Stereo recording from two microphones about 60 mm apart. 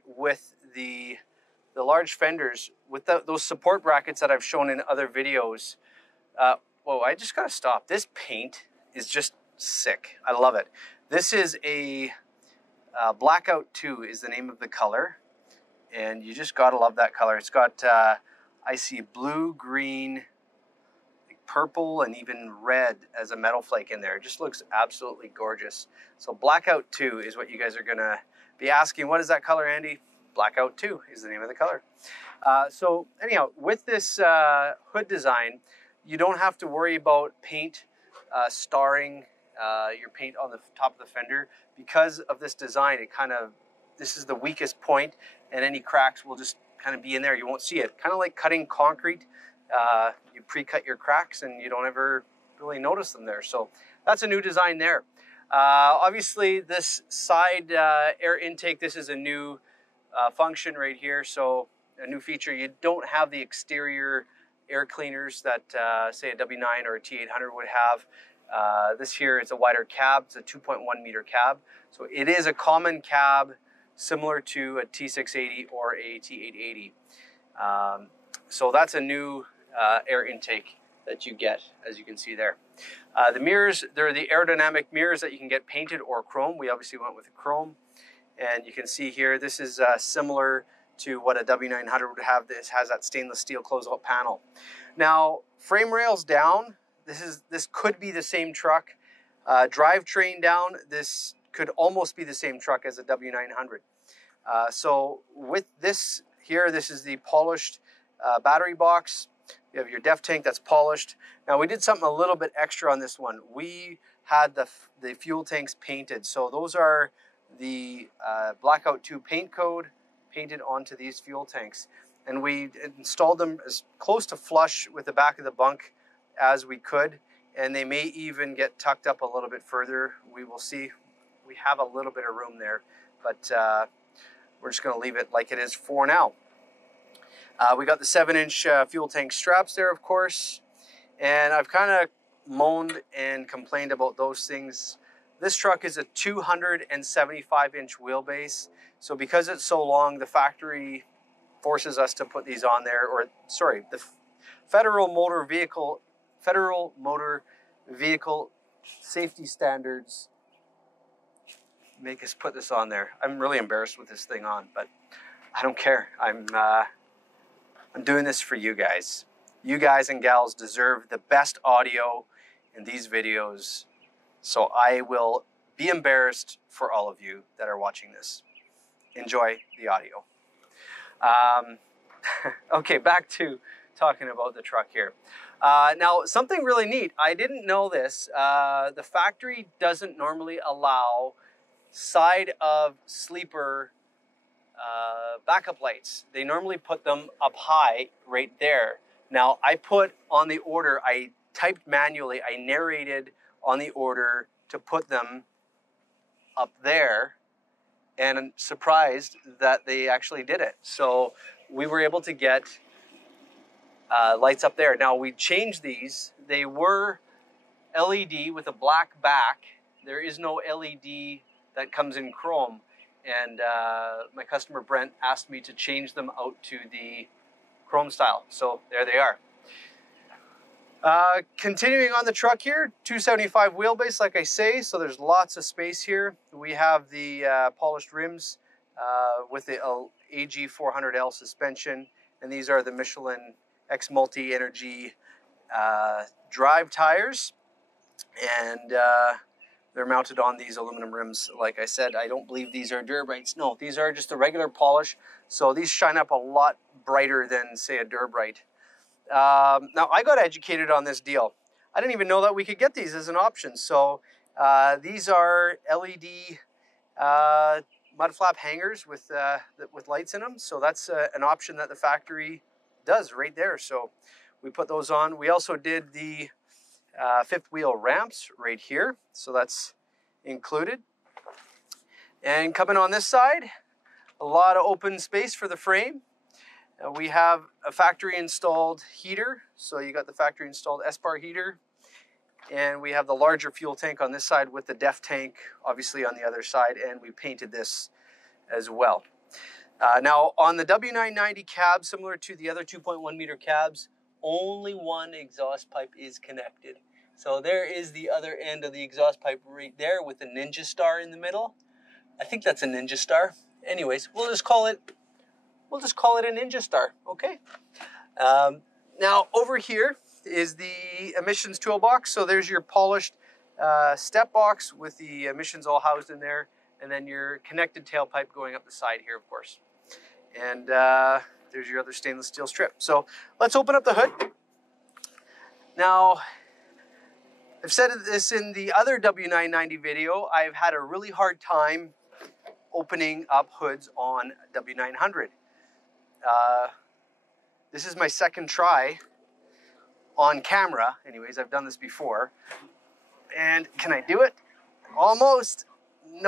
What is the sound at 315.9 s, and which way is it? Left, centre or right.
Speech, right.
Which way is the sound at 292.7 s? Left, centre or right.
Centre.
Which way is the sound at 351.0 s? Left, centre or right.
Right.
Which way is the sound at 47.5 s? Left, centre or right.
Centre.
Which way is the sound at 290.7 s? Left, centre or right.
Centre.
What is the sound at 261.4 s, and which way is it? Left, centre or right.
Speech, centre.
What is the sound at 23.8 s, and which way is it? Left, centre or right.
Speech, centre.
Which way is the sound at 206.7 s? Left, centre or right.
Right.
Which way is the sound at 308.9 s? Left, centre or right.
Centre.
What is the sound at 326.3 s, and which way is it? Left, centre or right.
Speech, centre.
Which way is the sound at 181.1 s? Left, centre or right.
Centre.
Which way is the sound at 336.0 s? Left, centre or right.
Centre.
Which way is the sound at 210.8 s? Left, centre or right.
Centre.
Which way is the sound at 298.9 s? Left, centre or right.
Right.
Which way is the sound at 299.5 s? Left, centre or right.
Centre.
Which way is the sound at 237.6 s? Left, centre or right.
Centre.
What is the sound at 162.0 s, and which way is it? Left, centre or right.
A man's voice, right.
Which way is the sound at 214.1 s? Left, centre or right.
Centre.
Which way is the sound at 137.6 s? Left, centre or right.
Centre.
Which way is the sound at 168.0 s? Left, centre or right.
Centre.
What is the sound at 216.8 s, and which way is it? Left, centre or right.
Speech, right.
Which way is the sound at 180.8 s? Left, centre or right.
Centre.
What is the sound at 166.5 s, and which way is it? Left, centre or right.
Speech, right.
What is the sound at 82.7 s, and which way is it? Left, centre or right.
Speech, centre.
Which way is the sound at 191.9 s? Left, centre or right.
Centre.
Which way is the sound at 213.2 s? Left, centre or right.
Centre.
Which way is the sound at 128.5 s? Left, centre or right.
Centre.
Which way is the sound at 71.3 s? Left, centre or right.
Right.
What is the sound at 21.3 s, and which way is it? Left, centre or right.
Speech, centre.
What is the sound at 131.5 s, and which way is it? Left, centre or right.
Speech, right.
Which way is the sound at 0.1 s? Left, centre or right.
Centre.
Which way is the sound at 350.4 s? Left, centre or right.
Centre.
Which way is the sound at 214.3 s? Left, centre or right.
Centre.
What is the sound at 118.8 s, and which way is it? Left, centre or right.
Speech, right.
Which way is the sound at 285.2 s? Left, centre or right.
Centre.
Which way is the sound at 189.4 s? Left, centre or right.
Right.